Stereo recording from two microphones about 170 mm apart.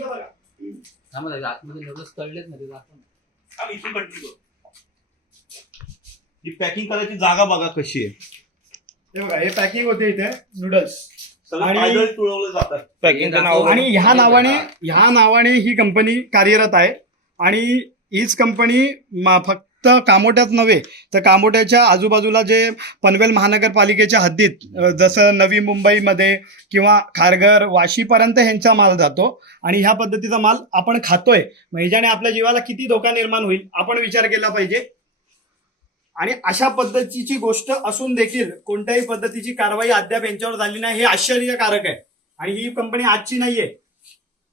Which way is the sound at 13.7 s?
55° right (ahead or behind).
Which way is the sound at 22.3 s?
75° right (ahead or behind).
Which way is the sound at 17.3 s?
90° right.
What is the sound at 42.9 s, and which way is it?
Speech, 20° right (ahead or behind).